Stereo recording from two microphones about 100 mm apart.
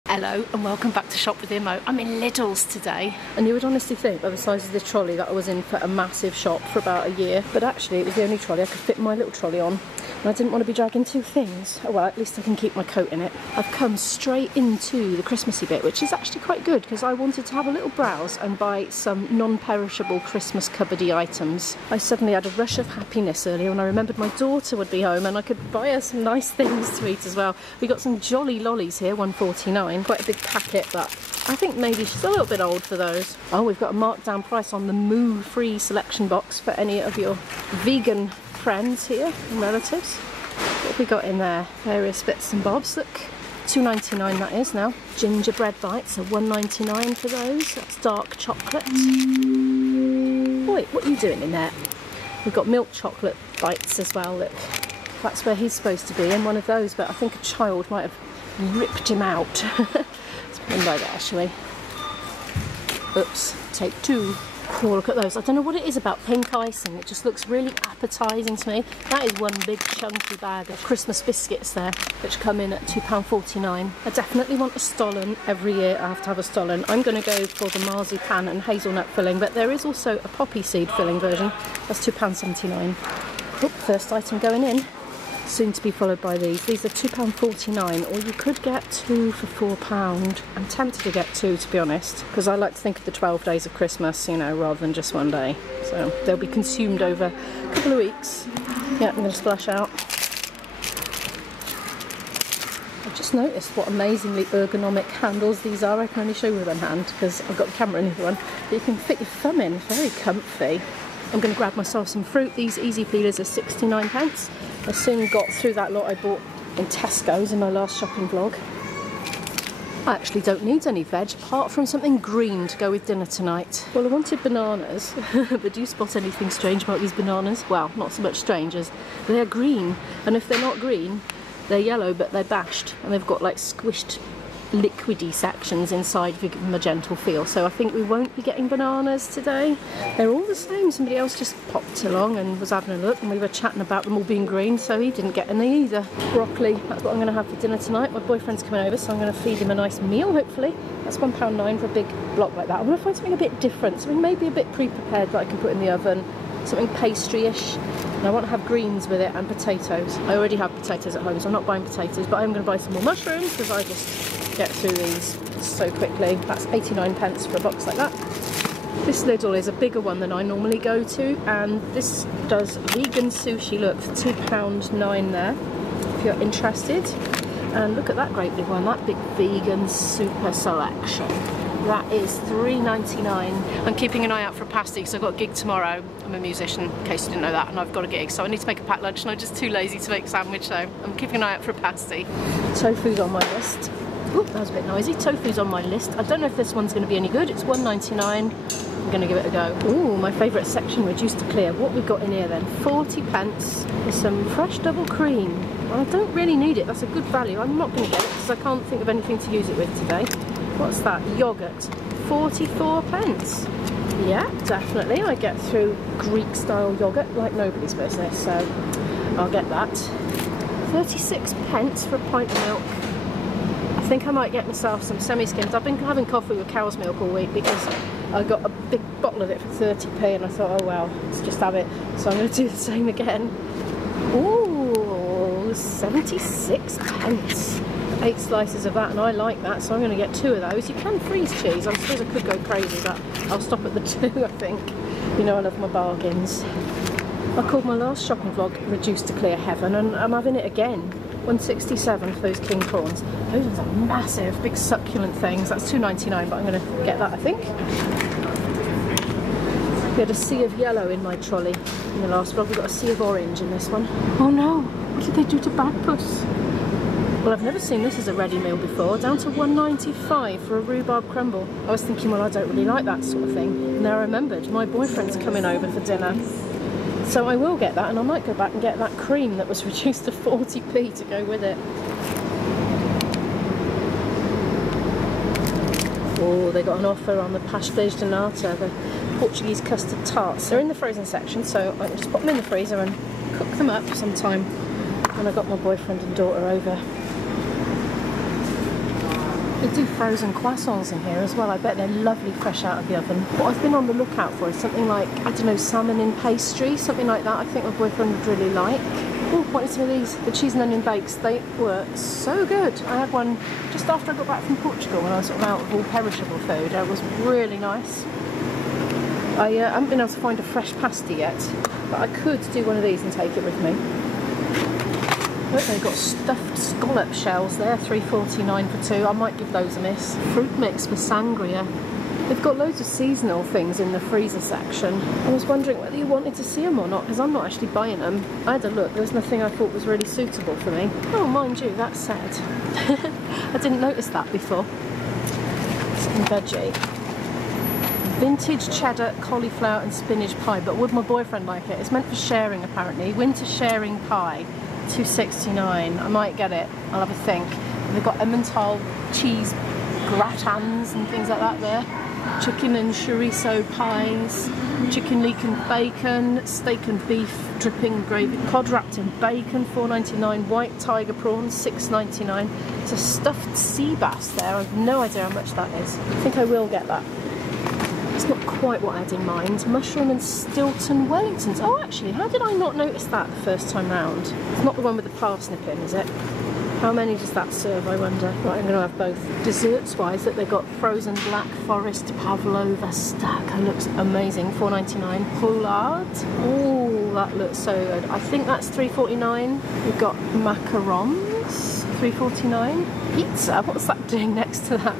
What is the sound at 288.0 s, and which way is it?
Speech, centre (ahead or behind).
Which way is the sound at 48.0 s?
5° right (ahead or behind).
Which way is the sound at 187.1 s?
Centre (ahead or behind).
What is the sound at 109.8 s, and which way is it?
Speech, 20° right (ahead or behind).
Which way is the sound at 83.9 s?
Centre (ahead or behind).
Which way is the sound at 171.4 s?
15° right (ahead or behind).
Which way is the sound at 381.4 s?
Centre (ahead or behind).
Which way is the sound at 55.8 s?
10° right (ahead or behind).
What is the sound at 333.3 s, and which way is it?
Speech, 15° right (ahead or behind).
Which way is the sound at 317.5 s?
5° right (ahead or behind).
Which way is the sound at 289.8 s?
Centre (ahead or behind).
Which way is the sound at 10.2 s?
Centre (ahead or behind).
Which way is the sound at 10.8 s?
15° right (ahead or behind).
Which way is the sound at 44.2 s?
10° right (ahead or behind).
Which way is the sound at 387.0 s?
10° right (ahead or behind).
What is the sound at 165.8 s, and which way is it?
Speech, 15° right (ahead or behind).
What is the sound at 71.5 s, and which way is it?
Speech, centre (ahead or behind).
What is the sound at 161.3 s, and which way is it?
Speech, 15° right (ahead or behind).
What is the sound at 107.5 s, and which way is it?
Speech, 15° right (ahead or behind).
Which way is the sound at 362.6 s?
Centre (ahead or behind).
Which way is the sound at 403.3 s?
5° right (ahead or behind).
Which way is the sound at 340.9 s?
5° right (ahead or behind).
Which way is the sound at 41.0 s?
10° right (ahead or behind).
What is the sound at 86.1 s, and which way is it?
Speech, 5° right (ahead or behind).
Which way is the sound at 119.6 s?
Centre (ahead or behind).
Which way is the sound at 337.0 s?
15° right (ahead or behind).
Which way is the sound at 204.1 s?
10° right (ahead or behind).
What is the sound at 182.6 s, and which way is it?
Speech, centre (ahead or behind).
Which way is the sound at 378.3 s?
Centre (ahead or behind).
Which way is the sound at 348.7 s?
5° right (ahead or behind).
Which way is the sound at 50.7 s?
5° right (ahead or behind).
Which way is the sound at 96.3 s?
5° left (ahead or behind).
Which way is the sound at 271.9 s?
5° right (ahead or behind).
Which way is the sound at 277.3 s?
Centre (ahead or behind).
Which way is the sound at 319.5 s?
10° right (ahead or behind).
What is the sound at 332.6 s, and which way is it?
Speech, 5° right (ahead or behind).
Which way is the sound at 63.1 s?
Centre (ahead or behind).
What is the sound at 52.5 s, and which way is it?
Speech, 15° right (ahead or behind).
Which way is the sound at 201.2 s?
15° right (ahead or behind).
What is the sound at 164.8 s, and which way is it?
Speech, 10° left (ahead or behind).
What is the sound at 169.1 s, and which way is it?
Speech, 5° right (ahead or behind).